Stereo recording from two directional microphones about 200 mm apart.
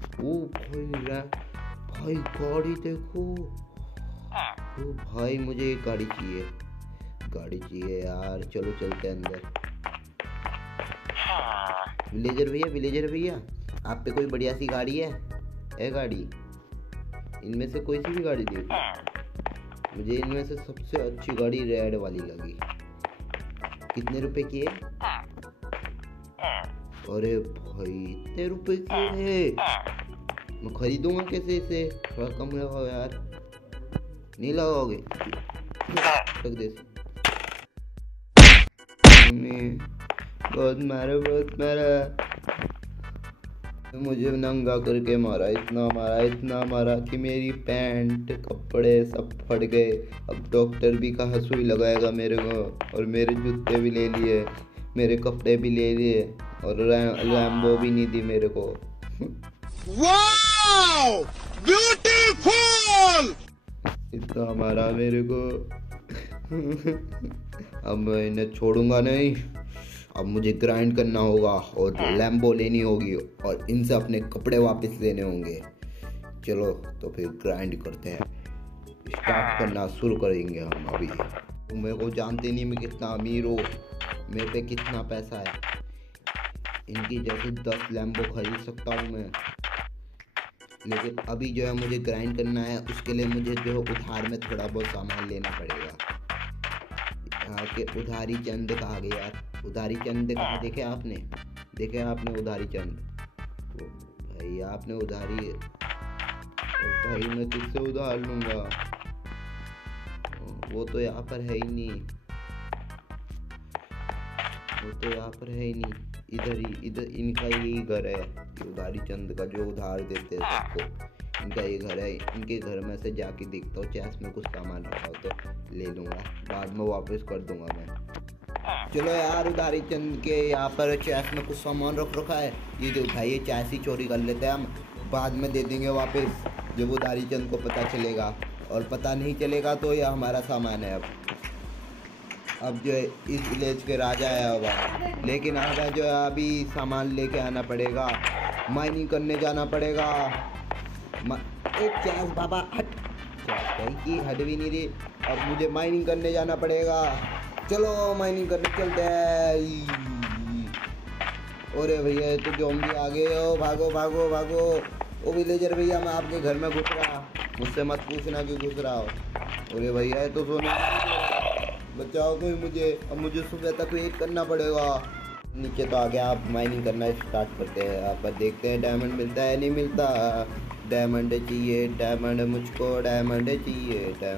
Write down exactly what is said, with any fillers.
ও भैया भाई गाड़ी देखो। ओ भाई मुझे ये गाड़ी चाहिए, गाड़ी चाहिए यार। चलो चलते हैं अंदर। विलेजर भैया, विलेजर भैया आप पे कोई बढ़िया सी गाड़ी है? है गाड़ी? इनमें से कोई सी भी गाड़ी देखो। मुझे इनमें से सबसे अच्छी गाड़ी रेड वाली लगी। कितने रुपए की है? अरे भाई इतने रुपए की है, मैं खरीदूंगा कैसे इसे? थोड़ा कम लगाओ यार। नहीं लगाओगे? रख दे। बहुत मारा, बहुत मारा, मुझे नंगा करके मारा, इतना मारा इतना मारा कि मेरी पैंट कपड़े सब फट गए। अब डॉक्टर भी कहा सुई लगाएगा मेरे को, और मेरे जूते भी ले लिए, मेरे कपड़े भी ले लिए, और लैम्बो भी नहीं दी मेरे को। वाओ ब्यूटीफुल, इतना मारा मेरे को। अब मैं इन्हें छोड़ूंगा नहीं। अब मुझे ग्राइंड करना होगा और लैम्बो लेनी होगी और इनसे अपने कपड़े वापस लेने होंगे। चलो तो फिर ग्राइंड करते हैं, स्टार्ट करना शुरू करेंगे हम अभी। तो मेरे को जानते नहीं मैं कितना अमीर हूँ, मेरे पे कितना पैसा है। इनकी जैसे दस लैम्बो खरीद सकता हूँ मैं। लेकिन अभी जो है मुझे ग्राइंड करना है, उसके लिए मुझे जो है उधार में थोड़ा बहुत सामान लेना पड़ेगा। यहाँ के उधारी चंद कहा गया यार, उधारी चंद कहा देखे आपने? देखे आपने उधारी चंद? तो भाई आपने उधारी, तो भाई मैं तुझसे उधार लूँगा, वो तो यहाँ पर है ही नहीं, वो तो यहाँ पर है ही नहीं। इधर ही, इधर इनका यही घर है, उधारी चंद का जो उधार देते हैं सबको, इनका ये घर है। इनके घर में से जाके देखता हूँ, चेस्ट में कुछ सामान रखा हो तो ले लूँगा, बाद में वापस कर दूंगा मैं। चलो यार, उधारी चंद के यहाँ पर चेस्ट में कुछ सामान रख रखा है, ये जो भाई ये चेस्ट ही चोरी कर लेते हैं हम, बाद में दे देंगे वापस जब उधारी चंद को पता चलेगा। और पता नहीं चलेगा तो ये हमारा सामान है। अब अब जो है इस विलेज के राजा है अब, लेकिन आधा जो है अभी सामान लेके आना पड़ेगा, माइनिंग करने जाना पड़ेगा। एक चैस बाबा हट, कहीं की हट भी नहीं रही। अब मुझे माइनिंग करने जाना पड़ेगा। चलो माइनिंग करने चलते हैं। अरे भैया तो ज़ॉम्बी आ गए हो, भागो भागो भागो। ओ विलेजर भैया मैं आपके घर में घुस रहा, मुझसे मत पूछना कि घुस रहा हो। अरे भैया तो सोने बचाओ कोई मुझे, अब मुझे सुबह तक वेट करना पड़ेगा। नीचे तो आ गया, आप माइनिंग करना स्टार्ट करते हैं। यहाँ पर देखते हैं डायमंड मिलता है नहीं मिलता। डायमंड चाहिए, डायमंड मुझको डायमंड चाहिए।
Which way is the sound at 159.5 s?
5° left (ahead or behind).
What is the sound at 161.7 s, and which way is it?
Speech, 10° left (ahead or behind).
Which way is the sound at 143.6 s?
10° right (ahead or behind).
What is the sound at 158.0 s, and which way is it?
Speech, 10° left (ahead or behind).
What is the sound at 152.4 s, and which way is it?
Speech, 5° left (ahead or behind).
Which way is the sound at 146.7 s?
5° left (ahead or behind).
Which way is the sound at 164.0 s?
Centre (ahead or behind).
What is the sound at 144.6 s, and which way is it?
Speech, 10° left (ahead or behind).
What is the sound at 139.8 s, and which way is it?
Speech, 15° left (ahead or behind).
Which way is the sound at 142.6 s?
10° left (ahead or behind).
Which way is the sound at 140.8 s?
10° left (ahead or behind).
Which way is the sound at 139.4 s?
Centre (ahead or behind).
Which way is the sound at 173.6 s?
15° left (ahead or behind).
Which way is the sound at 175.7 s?
5° left (ahead or behind).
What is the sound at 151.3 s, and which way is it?
Speech, 10° left (ahead or behind).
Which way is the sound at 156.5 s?
20° left (ahead or behind).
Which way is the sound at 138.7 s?
15° left (ahead or behind).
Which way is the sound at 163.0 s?
15° left (ahead or behind).